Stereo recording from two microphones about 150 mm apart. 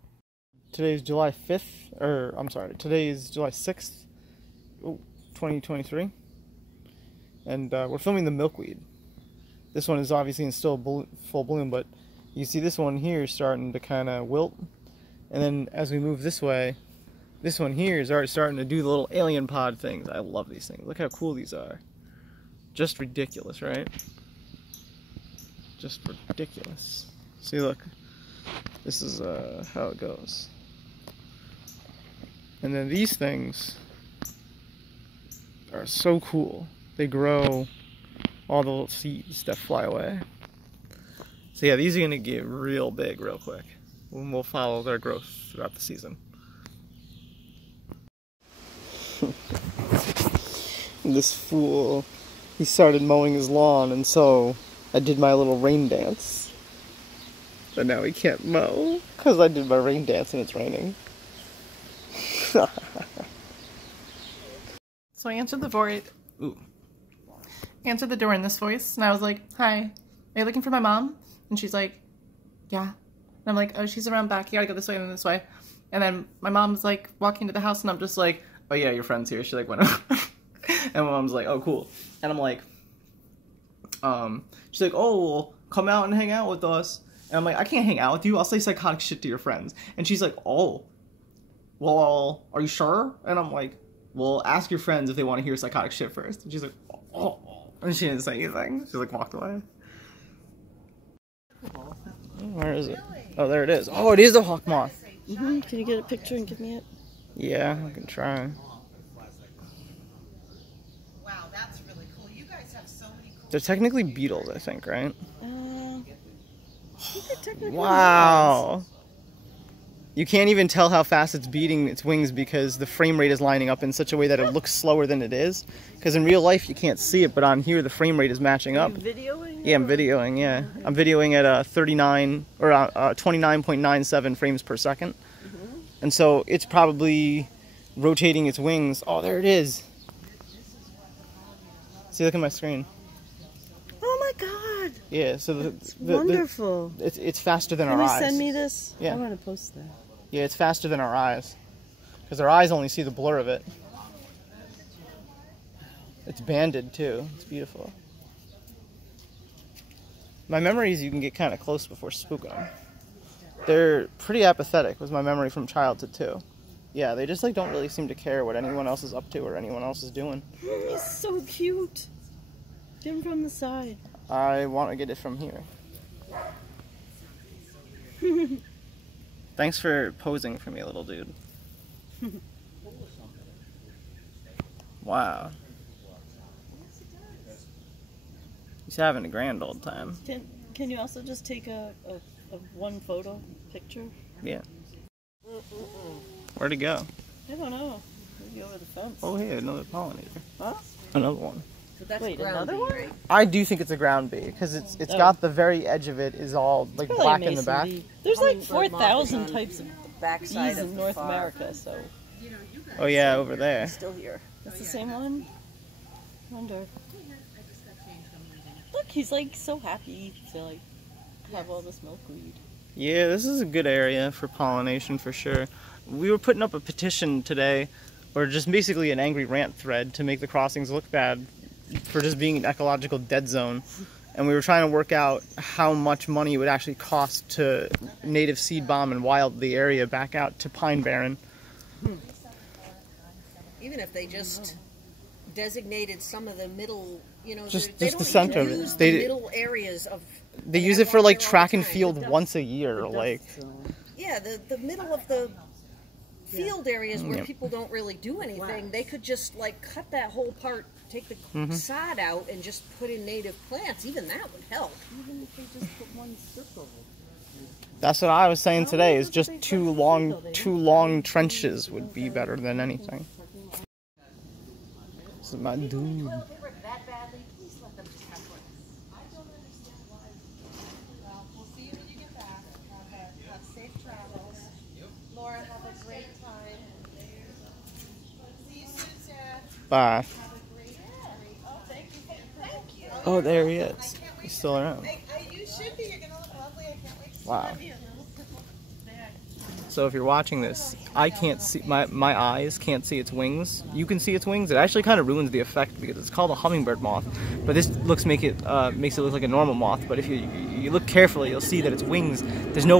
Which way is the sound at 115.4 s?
40° left (ahead or behind).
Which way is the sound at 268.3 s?
10° left (ahead or behind).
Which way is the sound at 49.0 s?
25° right (ahead or behind).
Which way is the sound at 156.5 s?
5° right (ahead or behind).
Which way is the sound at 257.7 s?
90° left.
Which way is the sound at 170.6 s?
50° left (ahead or behind).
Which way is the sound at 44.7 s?
Centre (ahead or behind).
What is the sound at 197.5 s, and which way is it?
A woman's voice, 40° left (ahead or behind).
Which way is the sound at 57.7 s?
5° right (ahead or behind).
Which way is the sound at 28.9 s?
20° left (ahead or behind).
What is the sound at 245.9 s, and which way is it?
Speech, 60° left (ahead or behind).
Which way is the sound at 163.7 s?
5° right (ahead or behind).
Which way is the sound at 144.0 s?
20° left (ahead or behind).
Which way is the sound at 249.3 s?
70° left (ahead or behind).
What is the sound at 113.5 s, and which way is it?
Speech, 5° right (ahead or behind).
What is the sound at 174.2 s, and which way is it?
Speech, 5° right (ahead or behind).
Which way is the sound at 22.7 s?
Centre (ahead or behind).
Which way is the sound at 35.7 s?
5° left (ahead or behind).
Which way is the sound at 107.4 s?
10° right (ahead or behind).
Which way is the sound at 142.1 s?
5° right (ahead or behind).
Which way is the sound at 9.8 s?
Centre (ahead or behind).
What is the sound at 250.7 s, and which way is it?
A man's voice, 5° right (ahead or behind).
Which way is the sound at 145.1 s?
10° right (ahead or behind).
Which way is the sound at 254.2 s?
65° left (ahead or behind).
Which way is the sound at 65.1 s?
10° right (ahead or behind).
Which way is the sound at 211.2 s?
40° right (ahead or behind).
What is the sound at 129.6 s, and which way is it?
Speech, 10° right (ahead or behind).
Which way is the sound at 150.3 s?
5° right (ahead or behind).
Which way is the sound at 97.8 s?
15° right (ahead or behind).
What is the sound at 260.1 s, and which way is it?
Speech, 90° left.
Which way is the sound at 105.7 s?
60° left (ahead or behind).